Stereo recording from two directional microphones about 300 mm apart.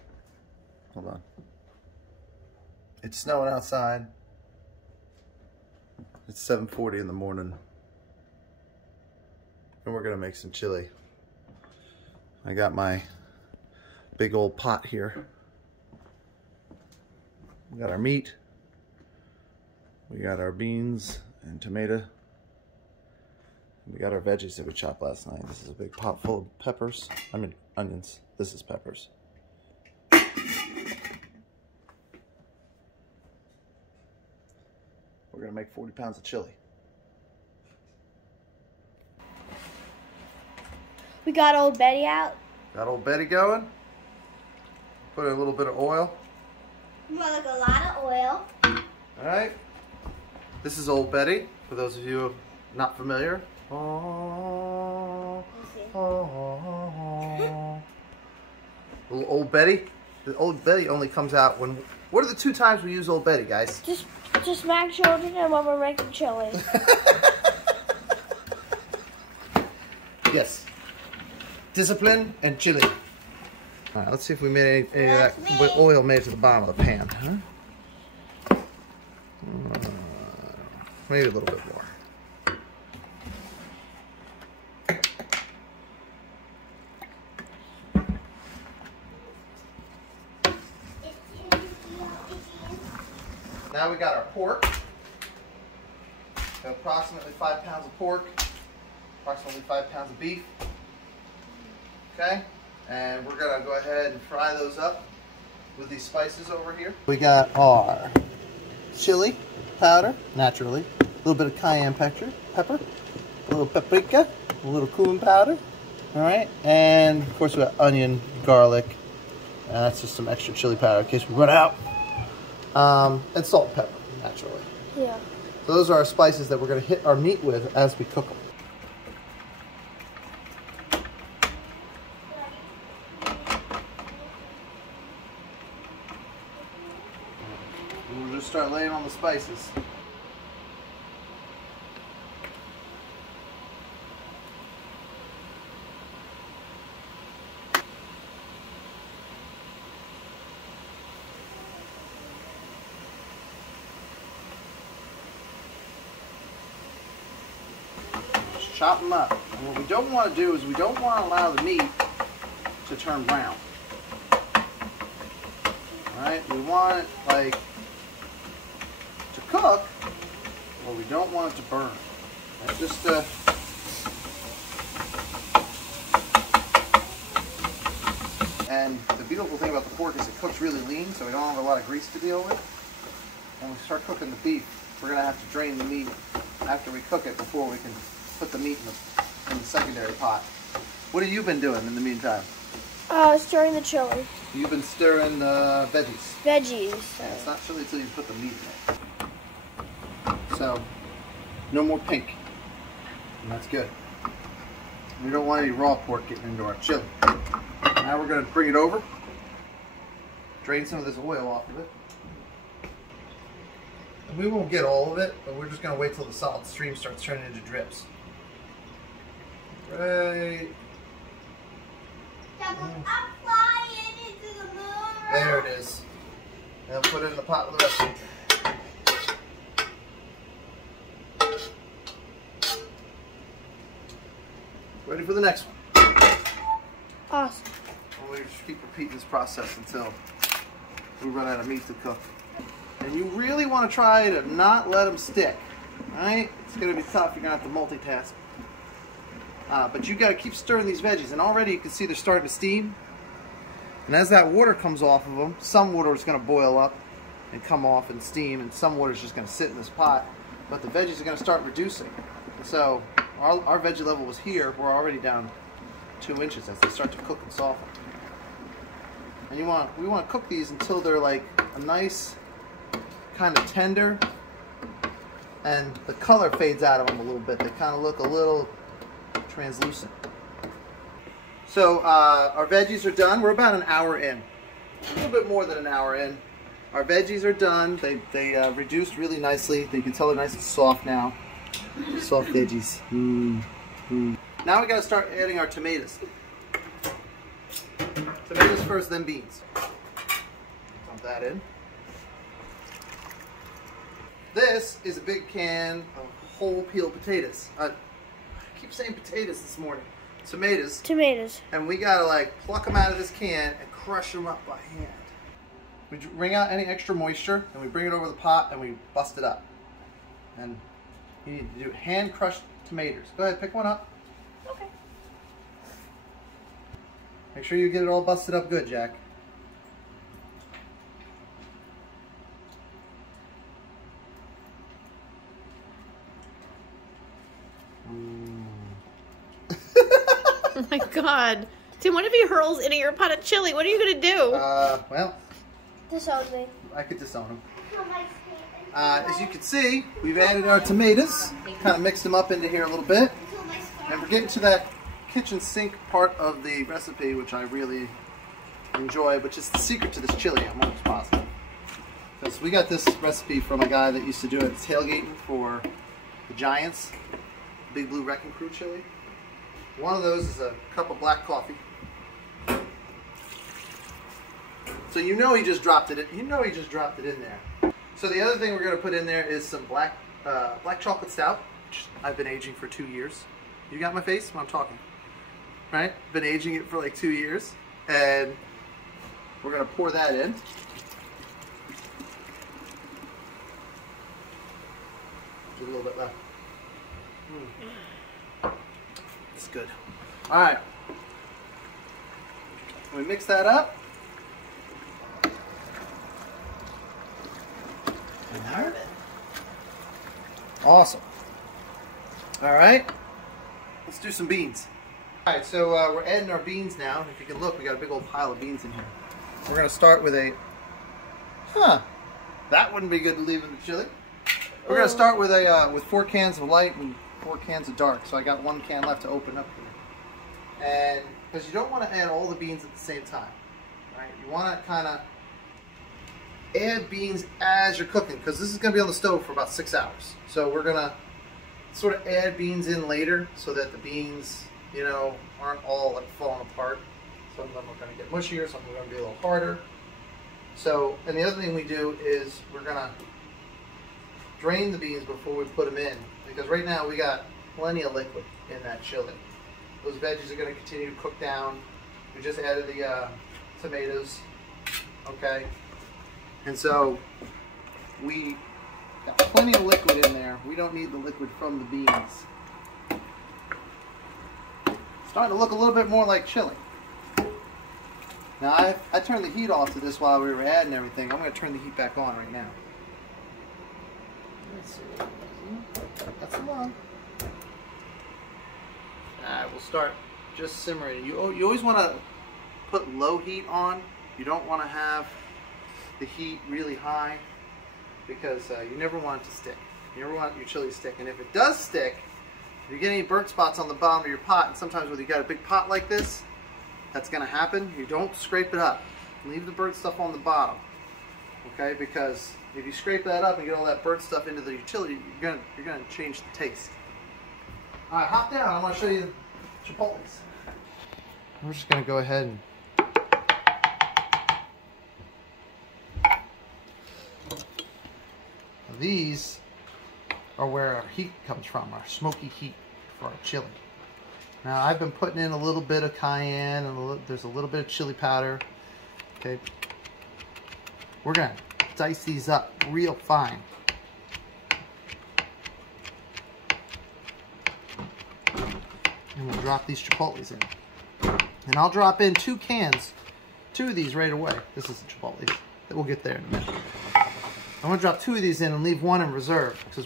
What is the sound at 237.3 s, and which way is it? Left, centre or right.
A child's voice, centre.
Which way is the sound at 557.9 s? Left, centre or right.
Centre.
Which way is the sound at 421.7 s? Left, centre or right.
Left.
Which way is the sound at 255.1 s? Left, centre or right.
Left.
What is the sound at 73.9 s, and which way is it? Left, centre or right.
Speech, right.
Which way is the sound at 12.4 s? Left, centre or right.
Centre.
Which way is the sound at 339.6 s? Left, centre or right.
Centre.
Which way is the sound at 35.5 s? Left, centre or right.
Centre.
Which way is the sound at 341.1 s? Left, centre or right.
Centre.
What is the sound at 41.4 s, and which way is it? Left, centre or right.
A woman's voice, right.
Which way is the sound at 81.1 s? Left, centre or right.
Right.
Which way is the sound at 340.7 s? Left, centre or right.
Centre.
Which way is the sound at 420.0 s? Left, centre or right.
Left.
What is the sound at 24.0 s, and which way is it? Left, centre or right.
Speech, centre.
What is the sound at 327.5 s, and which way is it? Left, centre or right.
A man's voice, centre.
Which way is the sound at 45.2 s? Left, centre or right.
Centre.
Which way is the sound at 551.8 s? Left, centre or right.
Centre.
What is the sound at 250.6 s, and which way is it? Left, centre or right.
Speech, centre.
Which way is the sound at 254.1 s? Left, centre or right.
Left.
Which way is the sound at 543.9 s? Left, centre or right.
Centre.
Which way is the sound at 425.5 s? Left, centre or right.
Centre.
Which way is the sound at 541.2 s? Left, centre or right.
Centre.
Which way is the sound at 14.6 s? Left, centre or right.
Centre.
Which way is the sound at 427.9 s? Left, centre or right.
Centre.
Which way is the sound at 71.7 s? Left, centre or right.
Centre.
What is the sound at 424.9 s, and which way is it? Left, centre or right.
Speech, centre.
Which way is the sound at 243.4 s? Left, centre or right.
Centre.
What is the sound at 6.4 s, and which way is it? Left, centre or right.
Speech, centre.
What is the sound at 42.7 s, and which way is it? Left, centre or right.
Speech, centre.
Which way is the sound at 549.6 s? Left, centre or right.
Centre.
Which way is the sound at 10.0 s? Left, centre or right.
Centre.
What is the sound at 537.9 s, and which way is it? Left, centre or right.
Speech, centre.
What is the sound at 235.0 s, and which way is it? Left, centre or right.
Speech, centre.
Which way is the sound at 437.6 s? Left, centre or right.
Centre.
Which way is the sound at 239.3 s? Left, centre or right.
Centre.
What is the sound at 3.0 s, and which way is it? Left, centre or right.
Speech, centre.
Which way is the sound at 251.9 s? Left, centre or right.
Left.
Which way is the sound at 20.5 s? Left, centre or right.
Centre.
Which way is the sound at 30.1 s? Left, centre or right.
Right.